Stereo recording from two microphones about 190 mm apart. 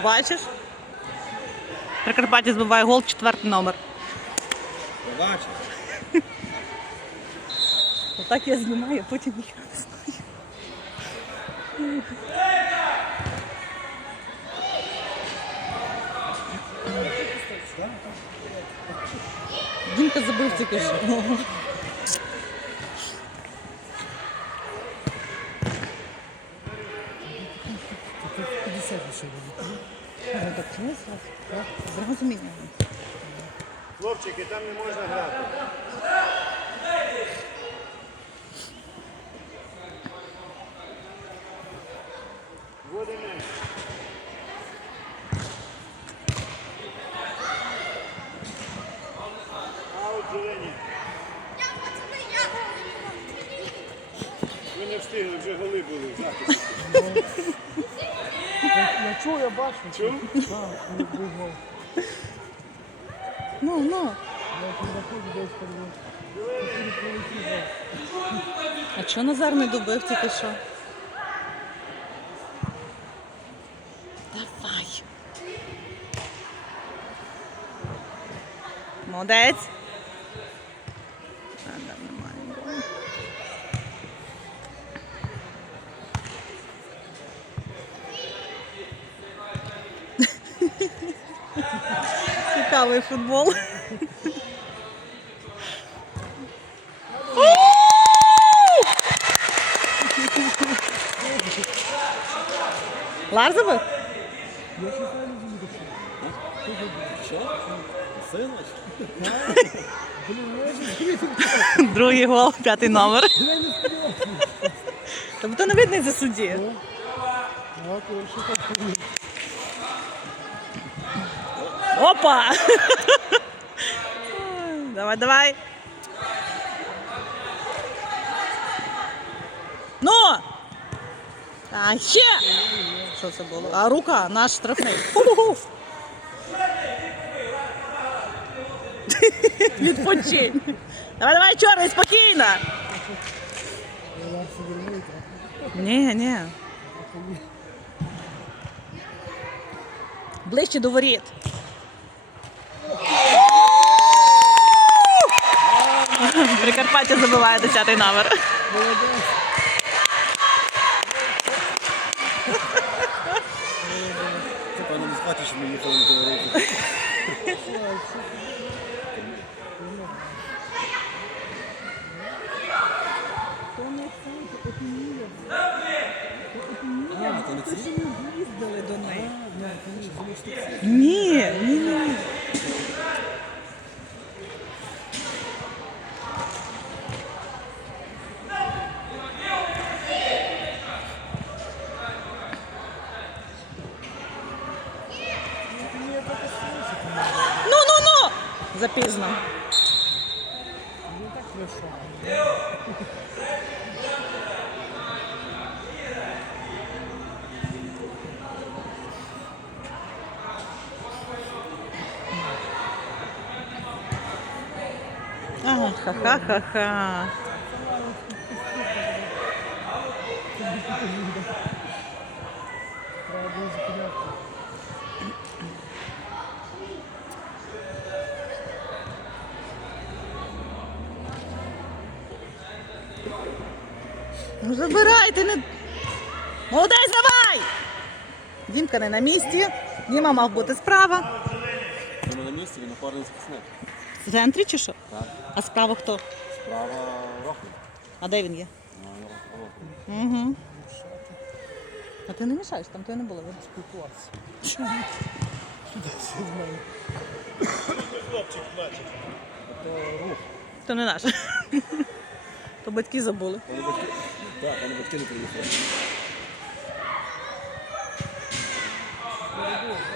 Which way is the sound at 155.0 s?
20° left (ahead or behind).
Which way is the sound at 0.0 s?
20° left (ahead or behind).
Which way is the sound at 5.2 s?
65° left (ahead or behind).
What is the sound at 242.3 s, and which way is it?
Basketball bounce, 25° left (ahead or behind).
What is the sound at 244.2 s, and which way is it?
Speech, 40° left (ahead or behind).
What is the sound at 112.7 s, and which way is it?
Speech, centre (ahead or behind).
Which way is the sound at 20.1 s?
30° left (ahead or behind).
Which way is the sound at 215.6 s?
30° left (ahead or behind).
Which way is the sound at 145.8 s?
10° left (ahead or behind).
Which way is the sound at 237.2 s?
25° left (ahead or behind).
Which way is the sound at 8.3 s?
5° right (ahead or behind).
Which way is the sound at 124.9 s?
10° left (ahead or behind).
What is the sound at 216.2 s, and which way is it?
Speech, 15° left (ahead or behind).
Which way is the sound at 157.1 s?
15° left (ahead or behind).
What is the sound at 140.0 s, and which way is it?
A man's voice, 20° left (ahead or behind).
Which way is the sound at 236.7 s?
25° left (ahead or behind).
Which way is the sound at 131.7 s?
25° left (ahead or behind).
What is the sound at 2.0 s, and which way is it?
A man's voice, 5° left (ahead or behind).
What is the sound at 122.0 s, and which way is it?
Speech, 5° right (ahead or behind).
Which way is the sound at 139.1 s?
20° left (ahead or behind).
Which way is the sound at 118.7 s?
45° right (ahead or behind).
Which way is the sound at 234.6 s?
25° left (ahead or behind).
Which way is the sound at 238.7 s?
20° left (ahead or behind).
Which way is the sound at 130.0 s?
25° left (ahead or behind).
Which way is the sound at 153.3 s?
20° left (ahead or behind).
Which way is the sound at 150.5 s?
20° left (ahead or behind).